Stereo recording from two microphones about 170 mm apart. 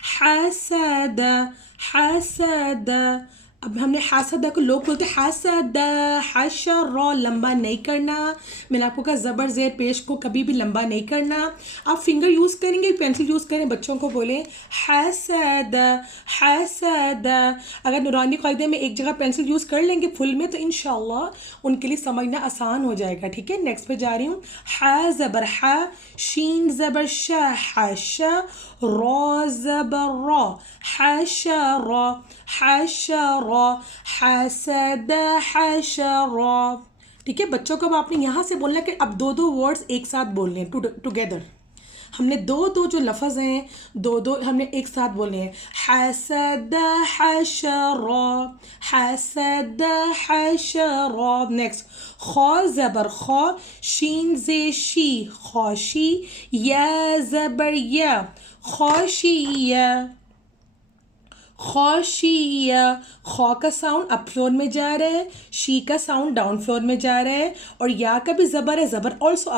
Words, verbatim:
حسد حسد। अब हमने हासदा को लोग बोलते हासदा हशरा, लंबा नहीं करना। मैंने आपको कहा ज़बर ज़ेर पेश को कभी भी लंबा नहीं करना। आप फिंगर यूज़ करेंगे, पेंसिल यूज़ करें, बच्चों को बोलें हासदा हासदा। अगर नूरानी क़ायदे में एक जगह पेंसिल यूज़ कर लेंगे फुल में तो इंशाअल्लाह उनके लिए समझना आसान हो जाएगा। ठीक है, नेक्स्ट पे जा रही हूँ। हा ज़बर हा, शीन ज़बर शा, हशा, रा ज़बर रा, हशरा हशरा, हसद हशरा। ठीक है बच्चों को अब आपने यहाँ से बोलना कि अब दो दो वर्ड्स एक साथ बोलने हैं टुगेदर। हमने दो दो जो लफ्ज़ हैं दो दो हमने एक साथ बोलने हैं। हसद हशरा हसद हशरा। नेक्स्ट खा ज़बर खा, शीन ज़े शी, खाशी, या ज़बर या, खाशिया खाशिया। खा का साउंड अप फ्लोर में जा रहा है, शी का साउंड डाउन फ्लोर में जा रहा है, और या का भी ज़बर है, ज़बर ऑल्सो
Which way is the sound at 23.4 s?
40° left (ahead or behind).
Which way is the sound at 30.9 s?
40° left (ahead or behind).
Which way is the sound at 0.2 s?
40° left (ahead or behind).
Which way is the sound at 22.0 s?
40° left (ahead or behind).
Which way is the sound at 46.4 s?
35° left (ahead or behind).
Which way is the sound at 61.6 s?
35° left (ahead or behind).